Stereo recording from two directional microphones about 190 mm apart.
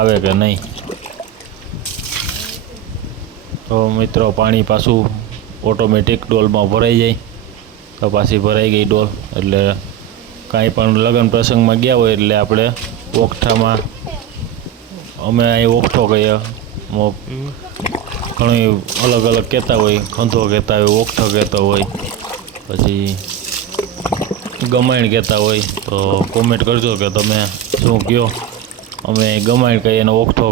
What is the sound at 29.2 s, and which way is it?
Speech, 55° right (ahead or behind).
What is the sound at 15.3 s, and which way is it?
Speech, 60° right (ahead or behind).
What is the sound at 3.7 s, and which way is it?
Speech, 50° right (ahead or behind).